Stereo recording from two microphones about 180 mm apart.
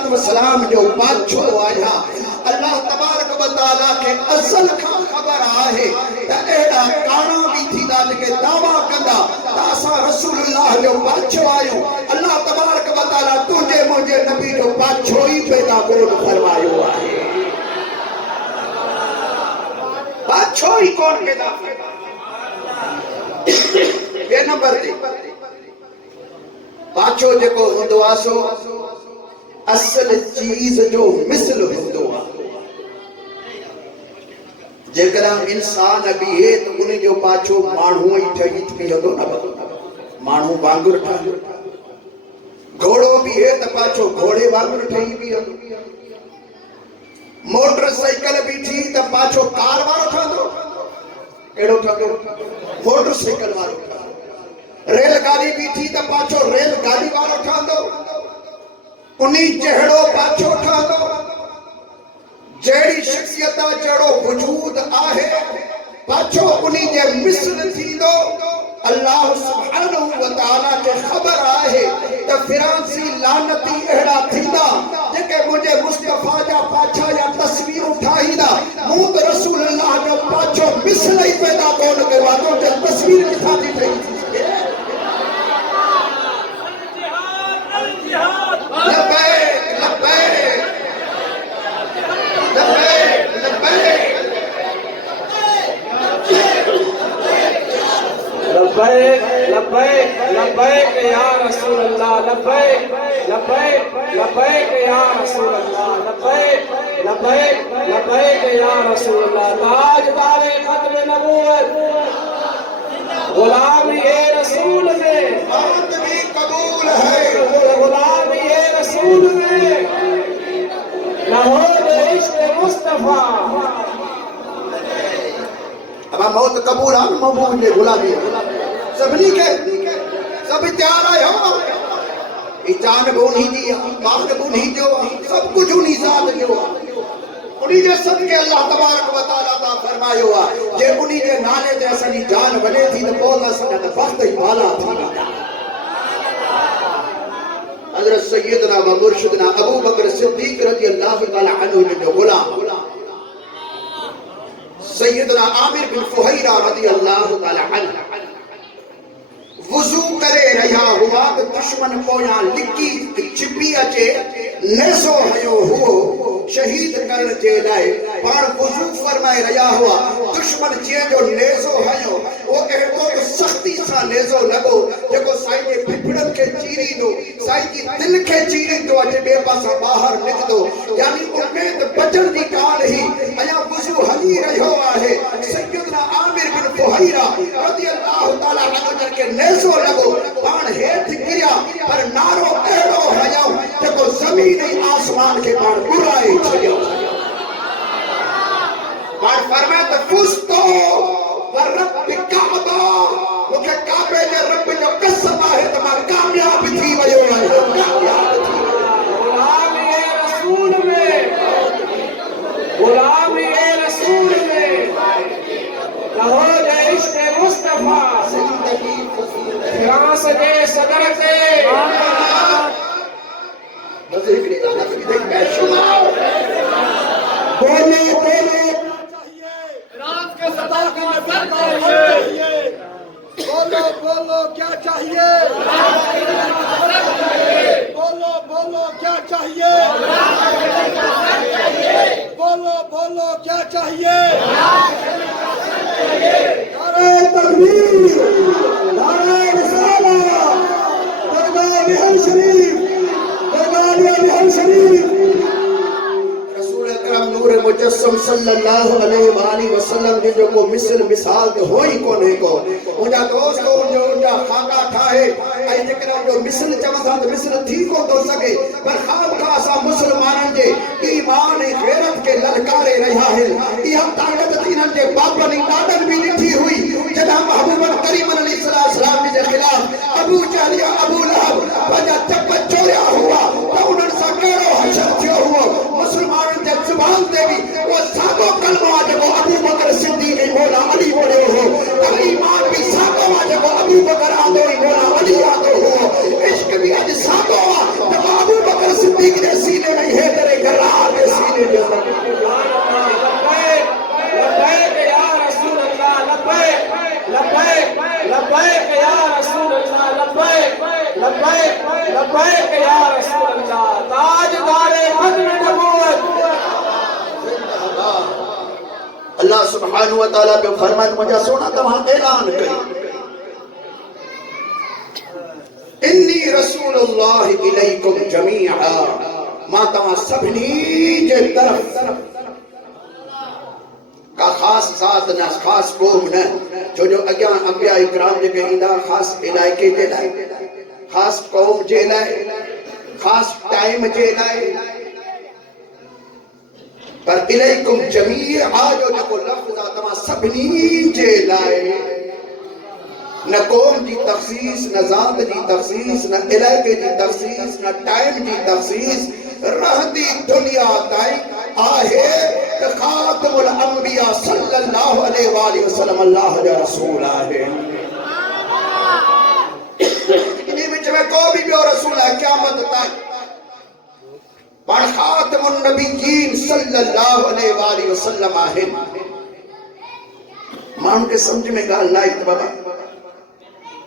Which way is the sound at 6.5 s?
55° right (ahead or behind).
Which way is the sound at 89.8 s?
55° right (ahead or behind).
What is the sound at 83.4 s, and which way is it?
Music, 55° right (ahead or behind).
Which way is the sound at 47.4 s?
55° right (ahead or behind).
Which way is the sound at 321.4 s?
25° right (ahead or behind).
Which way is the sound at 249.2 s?
55° right (ahead or behind).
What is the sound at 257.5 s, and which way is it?
Speech, 55° right (ahead or behind).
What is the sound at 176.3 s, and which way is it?
A man's voice, 55° right (ahead or behind).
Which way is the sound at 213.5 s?
55° right (ahead or behind).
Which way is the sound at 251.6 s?
55° right (ahead or behind).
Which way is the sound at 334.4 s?
55° right (ahead or behind).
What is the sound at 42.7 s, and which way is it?
A man's voice, 55° right (ahead or behind).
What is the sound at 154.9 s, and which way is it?
A man's voice, 55° right (ahead or behind).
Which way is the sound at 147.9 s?
55° right (ahead or behind).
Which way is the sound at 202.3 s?
55° right (ahead or behind).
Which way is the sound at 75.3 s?
55° right (ahead or behind).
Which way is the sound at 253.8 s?
55° right (ahead or behind).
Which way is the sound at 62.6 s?
55° right (ahead or behind).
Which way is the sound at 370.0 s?
55° right (ahead or behind).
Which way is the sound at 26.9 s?
55° right (ahead or behind).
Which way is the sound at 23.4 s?
55° right (ahead or behind).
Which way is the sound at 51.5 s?
55° right (ahead or behind).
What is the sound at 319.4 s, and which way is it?
A man's voice, 10° left (ahead or behind).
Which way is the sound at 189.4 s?
55° right (ahead or behind).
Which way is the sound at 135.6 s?
55° right (ahead or behind).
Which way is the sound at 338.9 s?
55° right (ahead or behind).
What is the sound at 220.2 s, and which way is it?
A man's voice, 55° right (ahead or behind).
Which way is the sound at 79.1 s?
55° right (ahead or behind).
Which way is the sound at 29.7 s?
55° right (ahead or behind).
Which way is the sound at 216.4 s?
55° right (ahead or behind).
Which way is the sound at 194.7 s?
55° right (ahead or behind).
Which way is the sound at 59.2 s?
55° right (ahead or behind).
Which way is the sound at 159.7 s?
55° right (ahead or behind).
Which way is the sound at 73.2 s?
55° right (ahead or behind).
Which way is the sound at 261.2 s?
55° right (ahead or behind).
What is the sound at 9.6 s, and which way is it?
Speech, 55° right (ahead or behind).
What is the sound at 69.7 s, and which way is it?
Speech, 55° right (ahead or behind).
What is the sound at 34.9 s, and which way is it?
A man's voice, 55° right (ahead or behind).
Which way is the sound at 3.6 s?
55° right (ahead or behind).